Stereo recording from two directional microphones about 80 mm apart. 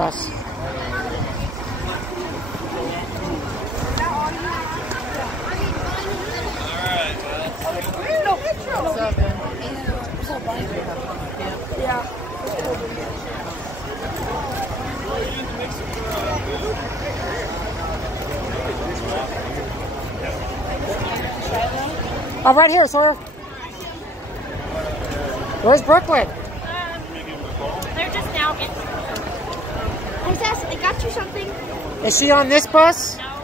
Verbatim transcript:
What's up, man? What's up, buddy? Yeah. Oh, right here, sir. Where's Brooklyn? Um, they're just now getting. I got you something. Is she on this bus? No.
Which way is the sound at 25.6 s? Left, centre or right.
Left.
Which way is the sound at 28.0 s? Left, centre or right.
Centre.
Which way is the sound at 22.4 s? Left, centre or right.
Left.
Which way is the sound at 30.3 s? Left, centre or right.
Centre.